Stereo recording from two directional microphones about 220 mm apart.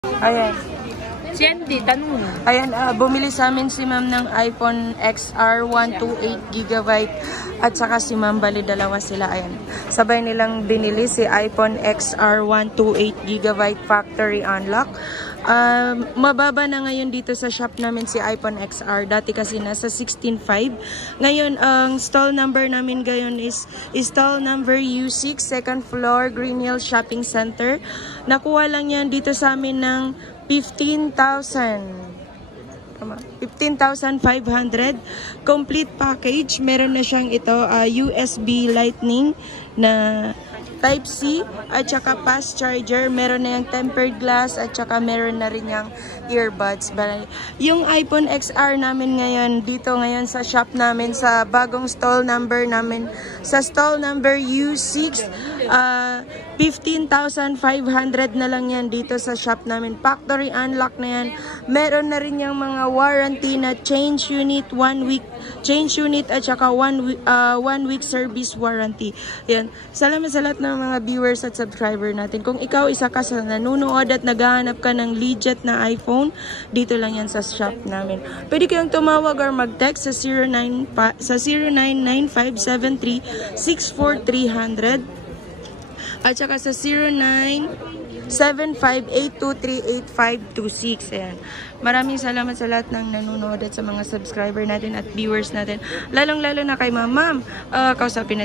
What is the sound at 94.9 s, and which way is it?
A woman's voice, centre (ahead or behind).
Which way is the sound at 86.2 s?
35° left (ahead or behind).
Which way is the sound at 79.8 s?
25° left (ahead or behind).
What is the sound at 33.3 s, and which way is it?
A woman's voice, 15° left (ahead or behind).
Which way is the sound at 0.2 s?
10° left (ahead or behind).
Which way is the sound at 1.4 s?
45° left (ahead or behind).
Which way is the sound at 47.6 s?
35° left (ahead or behind).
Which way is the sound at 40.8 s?
20° left (ahead or behind).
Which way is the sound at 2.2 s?
10° left (ahead or behind).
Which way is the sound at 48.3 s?
25° left (ahead or behind).